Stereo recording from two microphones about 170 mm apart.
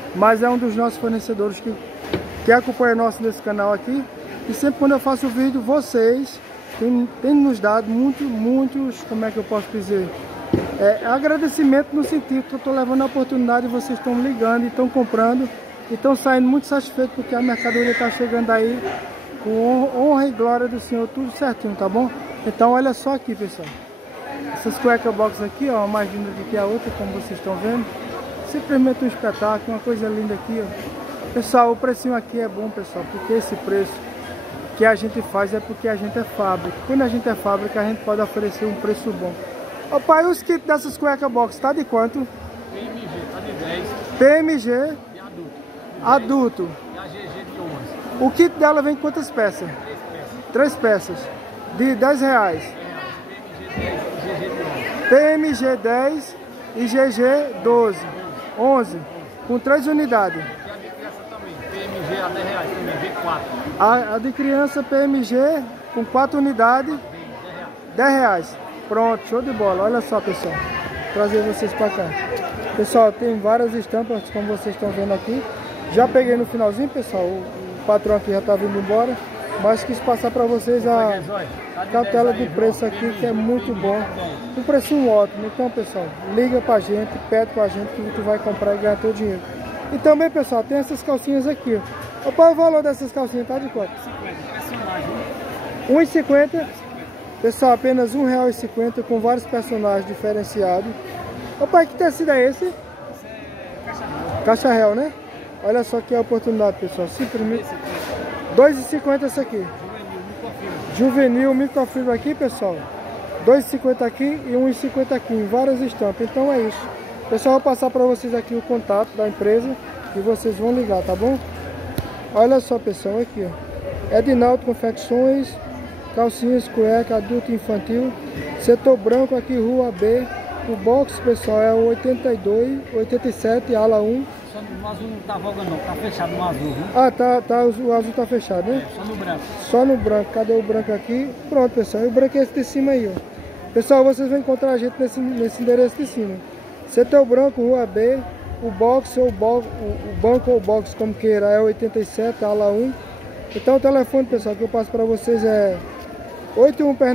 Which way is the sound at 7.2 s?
20° right (ahead or behind).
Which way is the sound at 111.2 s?
5° right (ahead or behind).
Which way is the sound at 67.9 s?
20° right (ahead or behind).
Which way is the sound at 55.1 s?
20° right (ahead or behind).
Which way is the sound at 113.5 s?
15° right (ahead or behind).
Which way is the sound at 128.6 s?
10° right (ahead or behind).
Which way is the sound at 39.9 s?
20° right (ahead or behind).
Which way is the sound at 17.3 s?
25° right (ahead or behind).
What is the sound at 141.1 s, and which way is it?
Speech, 10° right (ahead or behind).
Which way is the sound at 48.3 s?
25° right (ahead or behind).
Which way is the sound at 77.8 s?
10° right (ahead or behind).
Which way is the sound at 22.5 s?
20° right (ahead or behind).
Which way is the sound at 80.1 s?
10° right (ahead or behind).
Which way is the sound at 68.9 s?
10° right (ahead or behind).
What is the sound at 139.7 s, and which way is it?
Speech, 5° right (ahead or behind).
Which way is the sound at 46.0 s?
25° right (ahead or behind).